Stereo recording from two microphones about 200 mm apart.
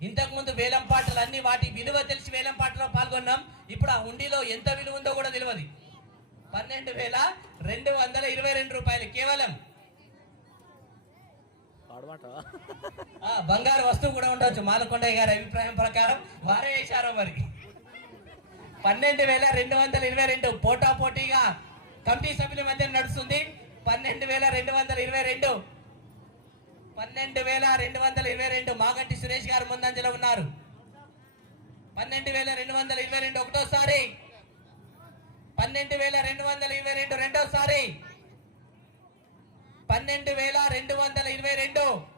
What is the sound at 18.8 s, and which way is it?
A man's voice, 55° right (ahead or behind).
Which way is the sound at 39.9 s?
55° right (ahead or behind).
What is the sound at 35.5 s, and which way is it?
A man's voice, 55° right (ahead or behind).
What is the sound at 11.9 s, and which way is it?
Speech, 25° left (ahead or behind).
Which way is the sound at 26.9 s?
55° right (ahead or behind).